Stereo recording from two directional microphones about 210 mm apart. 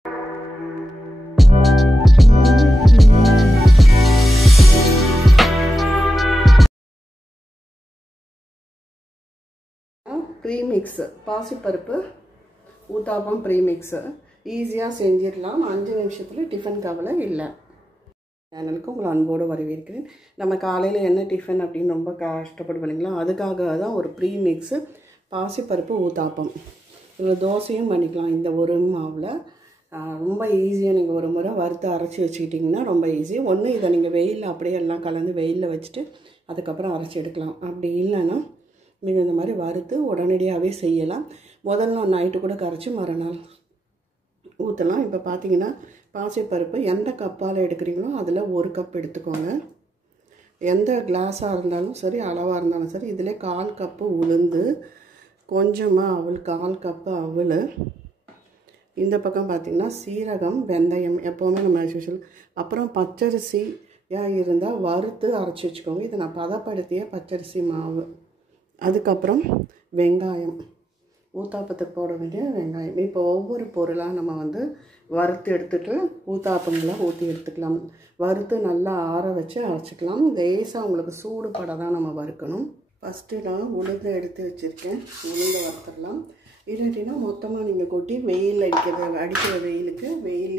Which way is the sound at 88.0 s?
30° right (ahead or behind).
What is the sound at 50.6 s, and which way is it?
Speech, 35° right (ahead or behind).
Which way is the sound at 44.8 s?
40° right (ahead or behind).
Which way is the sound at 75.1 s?
5° left (ahead or behind).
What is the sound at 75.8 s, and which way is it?
Speech, 10° right (ahead or behind).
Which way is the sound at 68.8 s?
40° right (ahead or behind).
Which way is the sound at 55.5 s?
45° right (ahead or behind).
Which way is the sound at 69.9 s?
25° right (ahead or behind).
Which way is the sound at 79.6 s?
30° right (ahead or behind).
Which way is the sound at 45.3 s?
40° right (ahead or behind).